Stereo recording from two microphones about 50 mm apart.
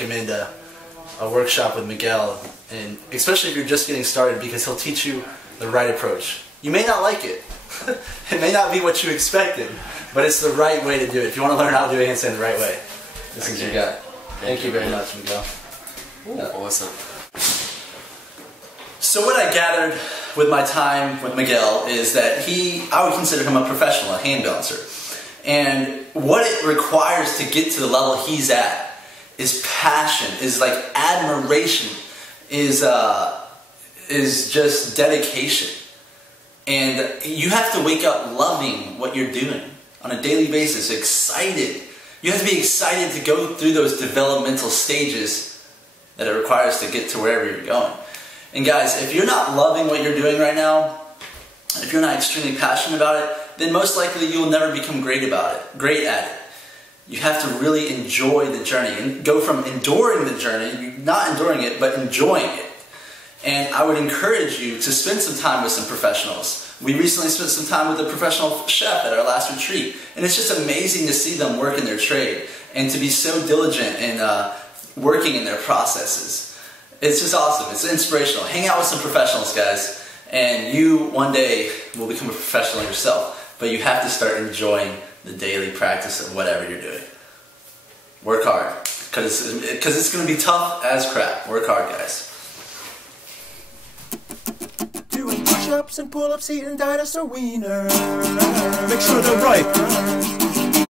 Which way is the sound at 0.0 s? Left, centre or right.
Centre.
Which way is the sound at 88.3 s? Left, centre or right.
Centre.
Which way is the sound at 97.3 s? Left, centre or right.
Centre.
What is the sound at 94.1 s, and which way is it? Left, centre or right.
Music, centre.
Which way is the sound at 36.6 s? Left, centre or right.
Centre.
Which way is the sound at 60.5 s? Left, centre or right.
Centre.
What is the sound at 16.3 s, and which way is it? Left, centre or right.
Speech, centre.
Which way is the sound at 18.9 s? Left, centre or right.
Centre.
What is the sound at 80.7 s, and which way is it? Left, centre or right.
Speech, centre.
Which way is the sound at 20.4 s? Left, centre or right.
Centre.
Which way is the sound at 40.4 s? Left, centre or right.
Centre.